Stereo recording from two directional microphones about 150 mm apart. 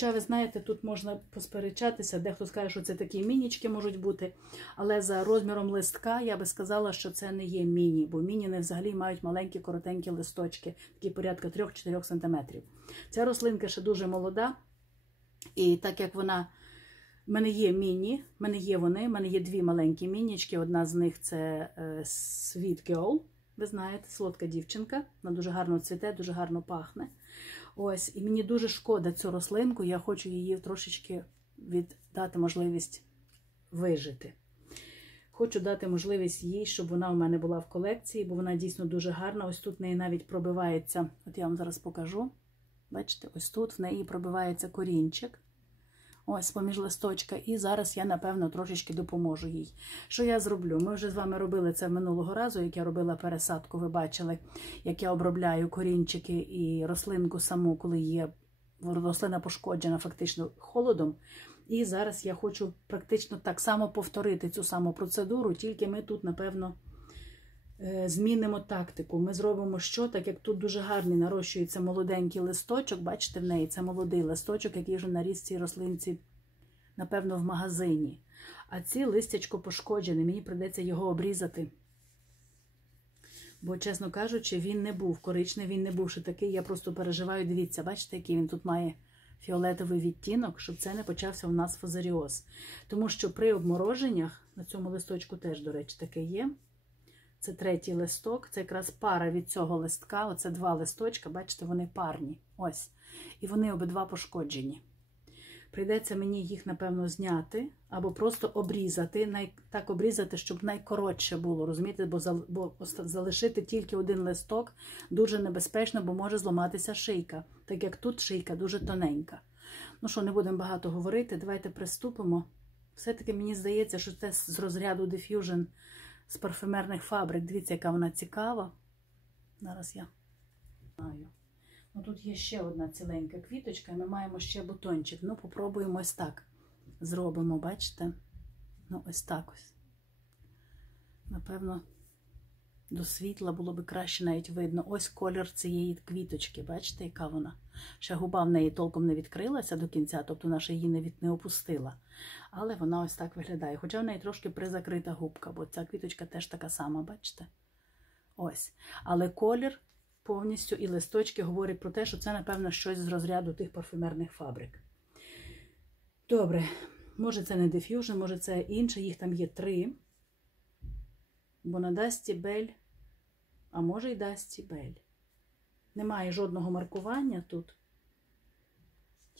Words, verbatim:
Хоча, ви знаєте, тут можна посперечатися, дехто скаже, що це такі мінічки можуть бути, але за розміром листка я би сказала, що це не є міні, бо міні взагалі мають маленькі коротенькі листочки, такі порядка три-чотири сантиметрів. Ця рослинка ще дуже молода, і так як вона, в мене є міні, в мене є вони, в мене є дві маленькі мінічки, одна з них це Sweet Girl, ви знаєте, солодка дівчинка, вона дуже гарно цвіте, дуже гарно пахне. Ось, і мені дуже шкода цю рослинку, я хочу її трошечки віддати можливість вижити. Хочу дати можливість їй, щоб вона в мене була в колекції, бо вона дійсно дуже гарна. Ось тут в неї навіть пробивається, от я вам зараз покажу. Бачите, ось тут в неї пробивається корінчик. Ось, поміж листочка. І зараз я, напевно, трошечки допоможу їй. Що я зроблю? Ми вже з вами робили це минулого разу, як я робила пересадку. Ви бачили, як я обробляю корінчики і рослинку саму, коли є рослина пошкоджена фактично холодом. І зараз я хочу практично так само повторити цю саму процедуру, тільки ми тут, напевно, змінимо тактику. Ми зробимо що? Так як тут дуже гарний нарощується молоденький листочок, бачите в неї, це молодий листочок, який вже наріс цій рослинці, напевно, в магазині. А ці листячко пошкоджене, мені прийдеться його обрізати. Бо, чесно кажучи, він не був коричневий, він не був ще такий, я просто переживаю, дивіться, бачите, який він тут має фіолетовий відтінок, щоб це не почався у нас фузаріоз. Тому що при обмороженнях, на цьому листочку теж, до речі, таке є, це третій листок, це якраз пара від цього листка, оце два листочка, бачите, вони парні, ось, і вони обидва пошкоджені. Прийдеться мені їх, напевно, зняти, або просто обрізати, най... так обрізати, щоб найкоротше було, розумієте, бо, зал... бо залишити тільки один листок дуже небезпечно, бо може зламатися шийка, так як тут шийка дуже тоненька. Ну що, не будемо багато говорити, давайте приступимо. Все-таки мені здається, що це з розряду Diffusion з парфюмерних фабрик. Дивіться, яка вона цікава. Зараз я знаю. Ну, тут є ще одна ціленька квіточка, і ми маємо ще бутончик. Ну, попробуємо ось так. Зробимо, бачите? Ну, ось так ось. Напевно, до світла було б краще навіть видно. Ось колір цієї квіточки, бачите, яка вона? Ще губа в неї толком не відкрилася до кінця, тобто вона ще її не, від... не опустила. Але вона ось так виглядає. Хоча в неї трошки призакрита губка, бо ця квіточка теж така сама, бачите? Ось. Але колір повністю і листочки говорять про те, що це, напевно, щось з розряду тих парфюмерних фабрик. Добре. Може це не Diffusion, може це інше. Їх там є три. Бо на Dusty Belle, а може й Dusty Belle. Немає жодного маркування тут.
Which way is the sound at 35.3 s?
10° right (ahead or behind).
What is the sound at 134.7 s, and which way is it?
Speech, 20° right (ahead or behind).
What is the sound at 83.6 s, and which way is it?
Speech, 15° right (ahead or behind).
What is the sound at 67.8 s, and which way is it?
Speech, 20° right (ahead or behind).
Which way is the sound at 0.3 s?
20° right (ahead or behind).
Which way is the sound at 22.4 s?
20° right (ahead or behind).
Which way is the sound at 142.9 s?
10° right (ahead or behind).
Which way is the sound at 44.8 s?
20° right (ahead or behind).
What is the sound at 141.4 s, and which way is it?
Speech, 15° right (ahead or behind).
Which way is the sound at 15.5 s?
20° right (ahead or behind).